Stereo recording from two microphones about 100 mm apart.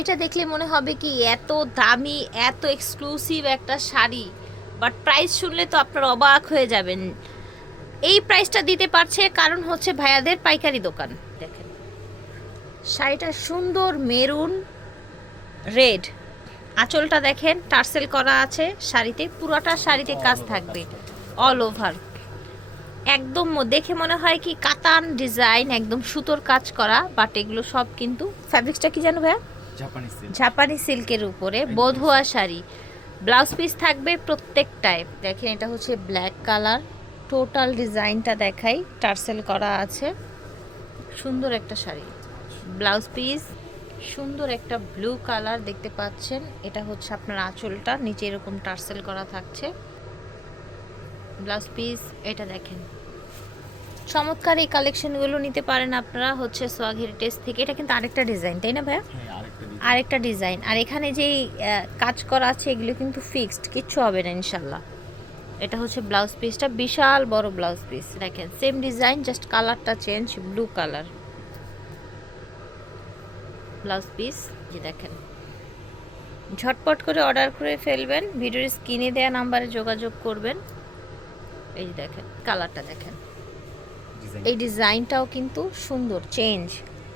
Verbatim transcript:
এটা দেখলে মনে হবে কি এত দামি এত এক্সক্লুসিভ একটা শাড়ি, বাট প্রাইস শুনলে তো আপনারা অবাক হয়ে যাবেন। এই প্রাইসটা দিতে পারছে কারণ হচ্ছে ভাইয়াদের পাইকারি দোকান। দেখেন শাড়িটা সুন্দর মেরুন রেড, আঁচলটা দেখেন টার্সেল করা আছে শাড়িতে, পুরোটা শাড়িতে কাজ থাকবে অল ওভার। একদম দেখে মনে হয় কি কাতান ডিজাইন, একদম সুতোর কাজ করা, বাট এগুলো সব কিন্তু ফ্যাব্রিক্সটা কি জানো ভাইয়া? জাপানি সিল্ক, জাপানি সিল্কের উপরে বধুয়া শাড়ি। ব্লাউজ পিস থাকবে প্রত্যেকটায়। দেখেন এটা হচ্ছে ব্ল্যাক কালার, টোটাল ডিজাইনটা দেখাই, টার্সেল করা আছে, সুন্দর একটা শাড়ি। ব্লাউজ পিস সুন্দর একটা ব্লু কালার দেখতে পাচ্ছেন, এটা হচ্ছে আপনার আঁচলটা, নিচে এরকম টার্সেল করা থাকছে। ব্লাউজ পিস এটা দেখেন, চমৎকার এই কালেকশনগুলো নিতে পারেন আপনারা হচ্ছে সোয়াগ হেরিটেজ থেকে। এটা কিন্তু আরেকটা ডিজাইন তাই না ভাইয়া? আরেকটা ডিজাইন। আর এখানে যেই কাজ করা আছে এগুলো কিন্তু ফিক্সড, কিচ্ছু হবে না ইনশাল্লাহ। এটা হচ্ছে ব্লাউজ পিসটা, বিশাল বড় ব্লাউজ পিস। দেখেন সেম ডিজাইন, জাস্ট কালারটা change, blue colour blouse piece. যে দেখেন ঝটপট করে অর্ডার করে ফেলবেন, ভিডিওর স্ক্রিনে দেওয়া নাম্বারে যোগাযোগ করবেন। এই যে দেখেন কালারটা দেখেন, এই ডিজাইনটাও কিন্তু সুন্দর চেঞ্জ।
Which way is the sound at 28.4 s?
40° left (ahead or behind).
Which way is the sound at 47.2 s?
10° left (ahead or behind).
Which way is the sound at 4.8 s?
10° right (ahead or behind).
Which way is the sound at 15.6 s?
5° right (ahead or behind).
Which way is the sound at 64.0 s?
10° left (ahead or behind).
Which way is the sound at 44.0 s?
15° left (ahead or behind).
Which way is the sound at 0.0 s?
40° left (ahead or behind).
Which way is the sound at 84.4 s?
40° left (ahead or behind).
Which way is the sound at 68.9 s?
40° left (ahead or behind).